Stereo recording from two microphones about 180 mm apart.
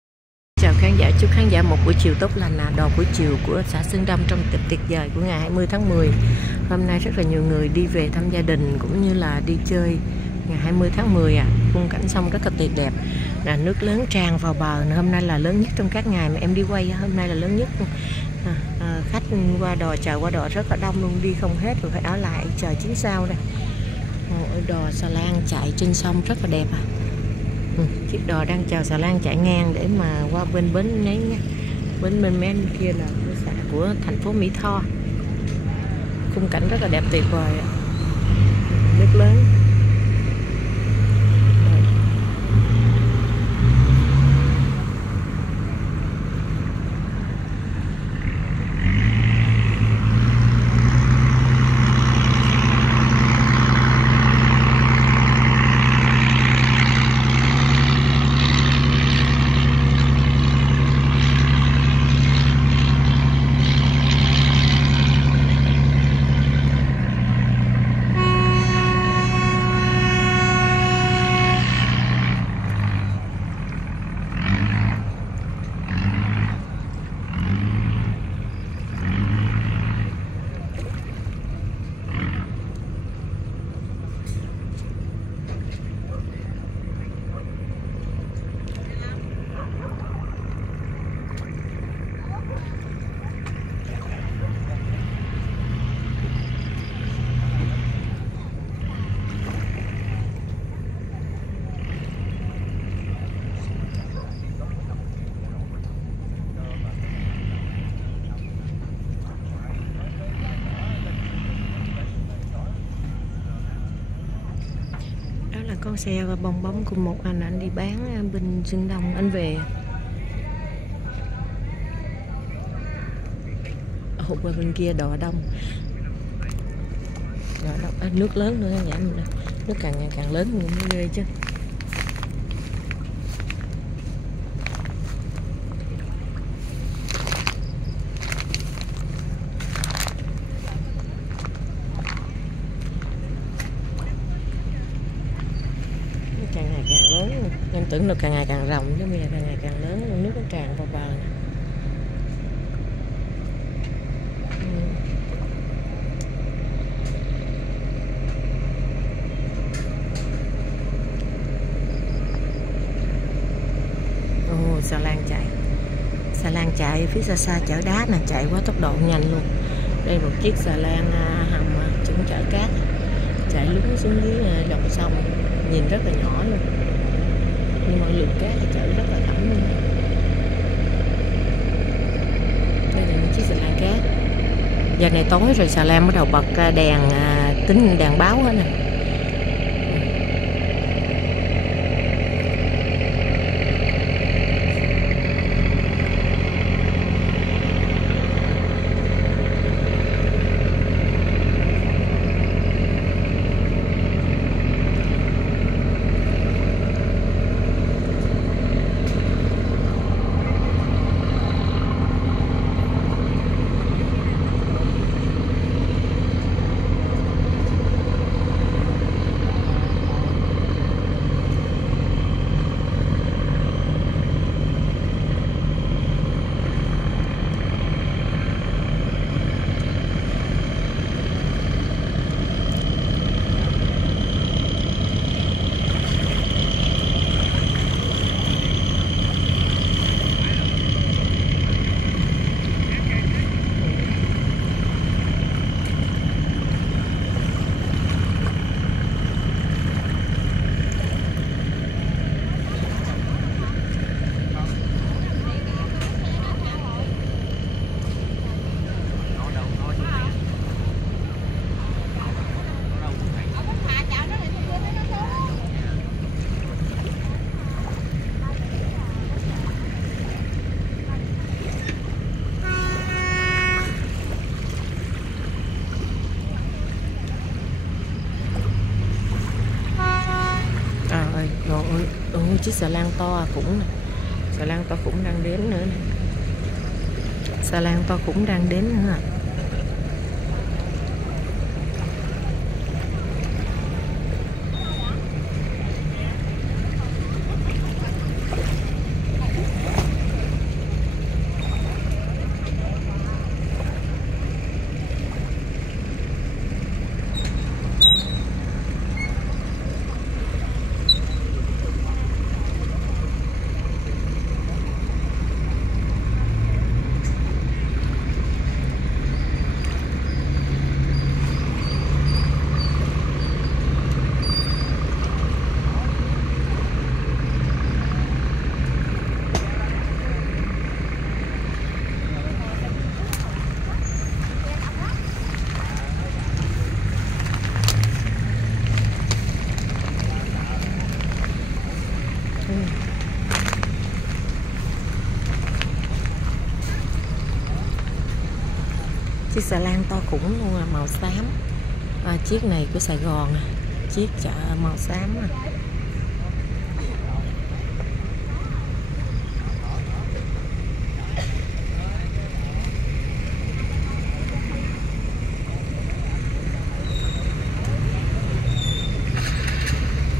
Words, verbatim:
Chào khán giả, chúc khán giả một buổi chiều tốt lành là đò buổi chiều của xã Sơn Đông trong tiệc tuyệt vời của ngày hai mươi tháng mười. Hôm nay rất là nhiều người đi về thăm gia đình cũng như là đi chơi ngày hai mươi tháng mười à. Khung cảnh sông rất là tuyệt đẹp, là nước lớn tràn vào bờ. Hôm nay là lớn nhất trong các ngày mà em đi quay, hôm nay là lớn nhất. À, à, khách qua đò, chờ qua đò rất là đông luôn, đi không hết rồi phải ở lại chờ chuyến sau đây. Ở đò xà lan chạy trên sông rất là đẹp à. Ừ, chiếc đò đang chờ xà lan chạy ngang để mà qua bên bến ấy nha. Bến bên bên kia là của xã của thành phố Mỹ Tho. Khung cảnh rất là đẹp tuyệt vời ạ. Nước lớn. Con xe bong bóng của một anh anh đi bán bên Sơn Đông, anh về hụt qua bên kia đò đông, đò đông à, nước lớn nữa nhỉ, nước càng ngày càng lớn mới ghê chứ. Càng ngày càng lớn, em tưởng là càng ngày càng rộng chứ bây giờ càng ngày càng lớn, nước nó tràn vào bờ này. Ồ, oh, xà lan chạy, xà lan chạy phía xa xa chở đá nè, chạy quá tốc độ nhanh luôn. Đây một chiếc xà lan hầm chuẩn chở cát, chạy lún xuống dưới dòng sông, nhìn rất là nhỏ luôn, nhưng mà lượng cát thì chở rất là thẳm luôn. Đây là những chiếc xà lan cát. Giờ này tối rồi xà lan bắt đầu bật đèn tính đèn báo hết nè. Chiếc xà lan to cũng nè, xà lan to cũng đang đến nữa nè, xà lan to cũng đang đến nữa. Chiếc xà lan to khủng luôn, à, màu xám. À, chiếc này của Sài Gòn, à. Chiếc chợ màu xám. À.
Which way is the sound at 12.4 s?
25° left (ahead or behind).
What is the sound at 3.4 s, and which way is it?
Speech, 5° left (ahead or behind).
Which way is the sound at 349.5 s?
10° left (ahead or behind).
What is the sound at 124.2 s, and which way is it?
Speech, 45° left (ahead or behind).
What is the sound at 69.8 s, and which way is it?
Train, 10° left (ahead or behind).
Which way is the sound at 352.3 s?
25° left (ahead or behind).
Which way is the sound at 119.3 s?
5° left (ahead or behind).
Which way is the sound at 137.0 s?
20° right (ahead or behind).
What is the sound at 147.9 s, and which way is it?
Speech, 35° left (ahead or behind).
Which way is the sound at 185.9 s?
40° left (ahead or behind).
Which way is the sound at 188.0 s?
35° left (ahead or behind).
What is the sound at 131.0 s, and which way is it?
Speech, 5° left (ahead or behind).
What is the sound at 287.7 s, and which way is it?
A woman's voice, 10° left (ahead or behind).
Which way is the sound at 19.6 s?
5° left (ahead or behind).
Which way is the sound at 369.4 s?
55° right (ahead or behind).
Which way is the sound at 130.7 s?
15° right (ahead or behind).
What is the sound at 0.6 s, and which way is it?
Speech, centre (ahead or behind).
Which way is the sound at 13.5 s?
5° left (ahead or behind).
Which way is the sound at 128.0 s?
30° left (ahead or behind).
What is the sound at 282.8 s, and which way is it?
Speech, 20° left (ahead or behind).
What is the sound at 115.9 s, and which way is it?
Speech, 5° left (ahead or behind).